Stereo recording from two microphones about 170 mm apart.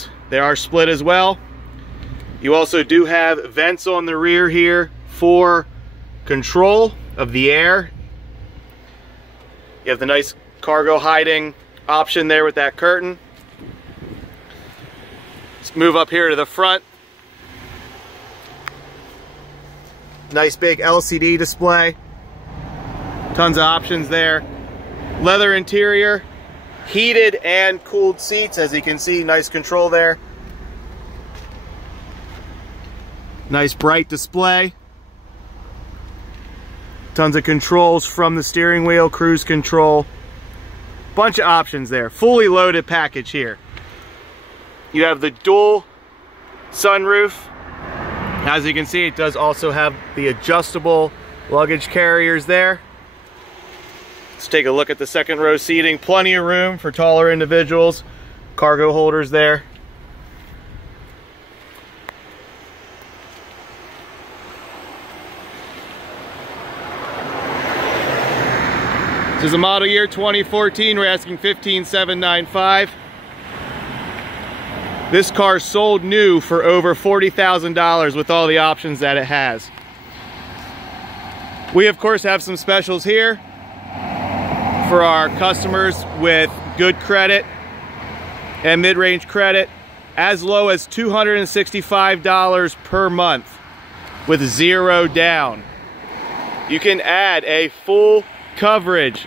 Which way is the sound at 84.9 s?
10° right (ahead or behind).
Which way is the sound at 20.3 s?
25° left (ahead or behind).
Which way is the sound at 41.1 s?
10° left (ahead or behind).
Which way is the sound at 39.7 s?
10° left (ahead or behind).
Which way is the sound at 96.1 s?
65° right (ahead or behind).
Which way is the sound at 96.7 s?
5° right (ahead or behind).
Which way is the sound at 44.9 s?
5° right (ahead or behind).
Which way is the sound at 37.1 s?
15° left (ahead or behind).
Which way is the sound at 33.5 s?
25° left (ahead or behind).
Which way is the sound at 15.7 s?
Centre (ahead or behind).